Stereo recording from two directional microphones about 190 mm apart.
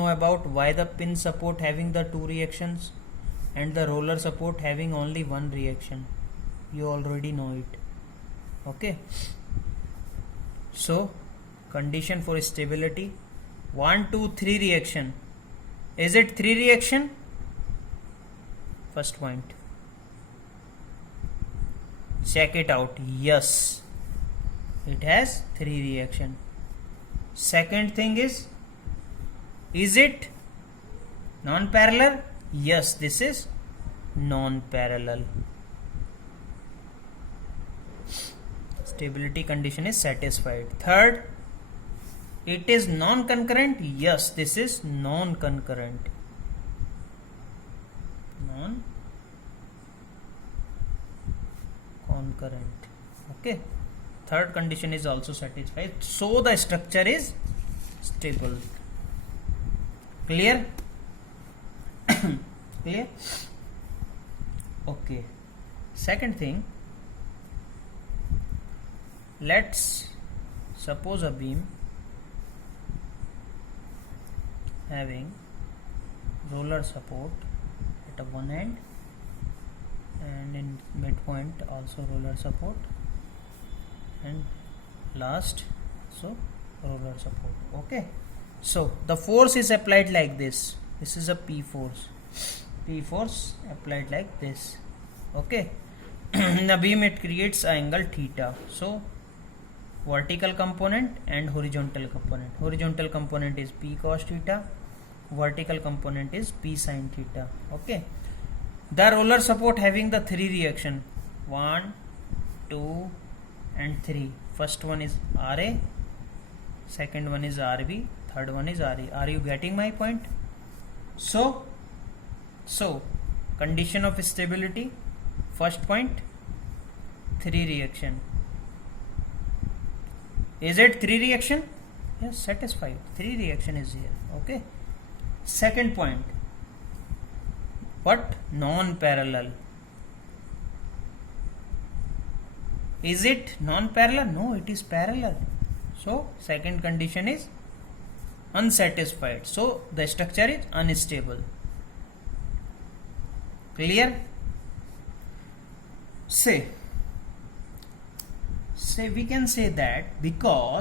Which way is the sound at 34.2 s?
45° left (ahead or behind).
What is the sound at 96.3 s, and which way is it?
Speech, 55° left (ahead or behind).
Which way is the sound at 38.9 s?
50° left (ahead or behind).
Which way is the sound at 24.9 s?
50° left (ahead or behind).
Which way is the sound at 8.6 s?
45° left (ahead or behind).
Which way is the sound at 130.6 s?
50° left (ahead or behind).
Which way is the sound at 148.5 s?
50° left (ahead or behind).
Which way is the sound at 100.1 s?
55° left (ahead or behind).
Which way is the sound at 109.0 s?
50° left (ahead or behind).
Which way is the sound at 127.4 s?
50° left (ahead or behind).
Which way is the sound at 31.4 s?
55° left (ahead or behind).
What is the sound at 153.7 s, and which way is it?
Speech, 50° left (ahead or behind).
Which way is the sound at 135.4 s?
55° left (ahead or behind).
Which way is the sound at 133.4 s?
50° left (ahead or behind).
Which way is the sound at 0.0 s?
50° left (ahead or behind).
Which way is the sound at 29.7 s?
50° left (ahead or behind).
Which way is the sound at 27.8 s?
50° left (ahead or behind).